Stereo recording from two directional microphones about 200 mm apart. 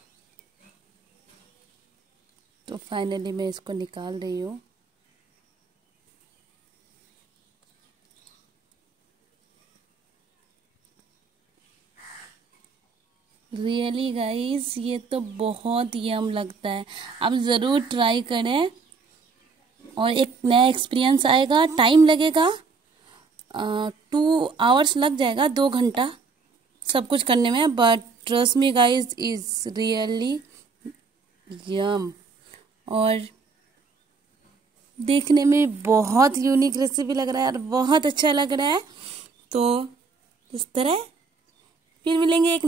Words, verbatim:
तो फाइनली मैं इसको निकाल रही हूँ। रियली गाइस ये तो बहुत यम लगता है, आप ज़रूर ट्राई करें और एक नया एक्सपीरियंस आएगा। टाइम लगेगा, टू आवर्स लग जाएगा, दो घंटा सब कुछ करने में, but trust me guys is really यम और देखने में बहुत यूनिक रेसिपी लग रहा है और बहुत अच्छा लग रहा है। तो इस तरह फिर मिलेंगे एक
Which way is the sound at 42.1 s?
25° right (ahead or behind).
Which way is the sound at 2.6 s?
25° right (ahead or behind).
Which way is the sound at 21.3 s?
25° right (ahead or behind).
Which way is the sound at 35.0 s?
25° right (ahead or behind).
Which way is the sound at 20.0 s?
25° right (ahead or behind).